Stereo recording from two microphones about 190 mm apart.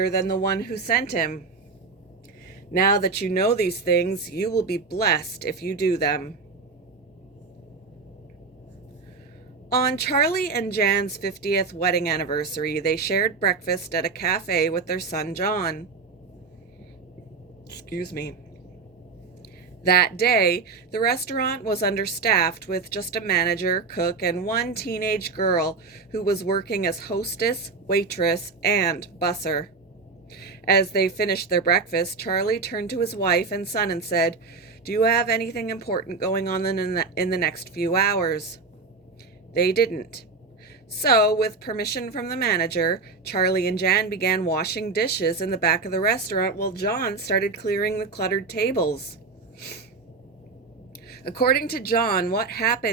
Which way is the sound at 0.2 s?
55° left (ahead or behind).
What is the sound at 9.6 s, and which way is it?
Speech, 55° left (ahead or behind).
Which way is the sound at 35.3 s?
55° left (ahead or behind).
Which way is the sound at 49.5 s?
55° left (ahead or behind).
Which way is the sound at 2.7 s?
50° left (ahead or behind).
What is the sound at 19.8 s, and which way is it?
A woman's voice, 55° left (ahead or behind).